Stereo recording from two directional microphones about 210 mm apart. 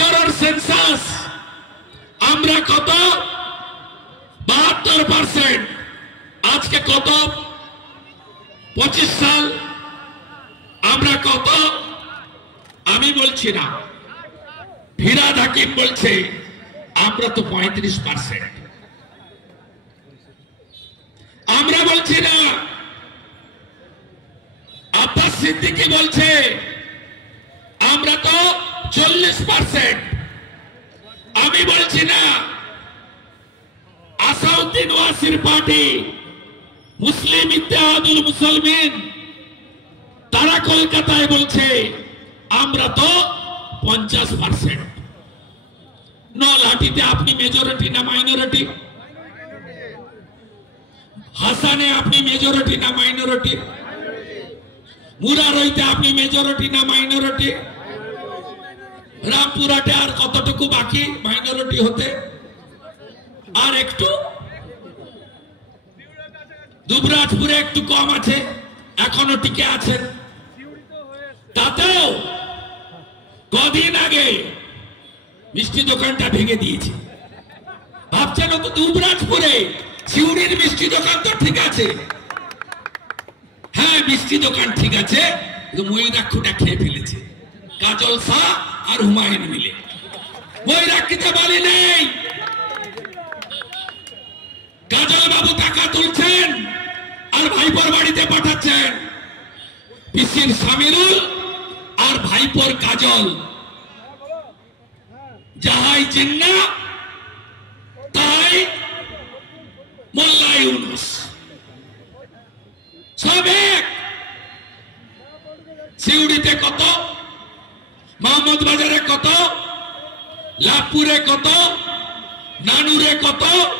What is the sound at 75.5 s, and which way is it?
A man's voice, 30° left (ahead or behind).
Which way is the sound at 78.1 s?
30° left (ahead or behind).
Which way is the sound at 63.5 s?
35° left (ahead or behind).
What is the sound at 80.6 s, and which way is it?
Music, 55° left (ahead or behind).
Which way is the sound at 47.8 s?
30° left (ahead or behind).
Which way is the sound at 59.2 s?
35° left (ahead or behind).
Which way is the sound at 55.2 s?
30° left (ahead or behind).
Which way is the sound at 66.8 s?
35° left (ahead or behind).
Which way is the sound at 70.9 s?
55° left (ahead or behind).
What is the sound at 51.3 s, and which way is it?
A man's voice, 30° left (ahead or behind).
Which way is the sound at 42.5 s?
35° left (ahead or behind).